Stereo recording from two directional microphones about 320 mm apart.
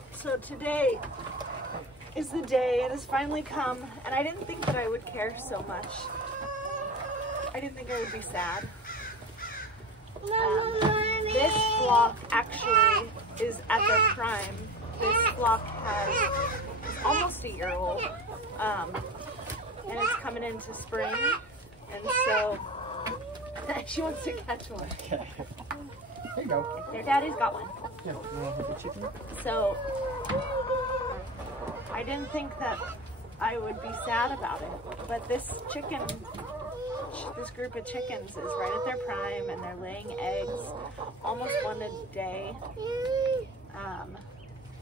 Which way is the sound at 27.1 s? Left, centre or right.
Centre.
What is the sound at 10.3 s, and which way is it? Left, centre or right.
Speech, centre.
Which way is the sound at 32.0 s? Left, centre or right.
Centre.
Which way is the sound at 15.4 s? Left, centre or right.
Centre.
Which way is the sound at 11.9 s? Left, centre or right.
Centre.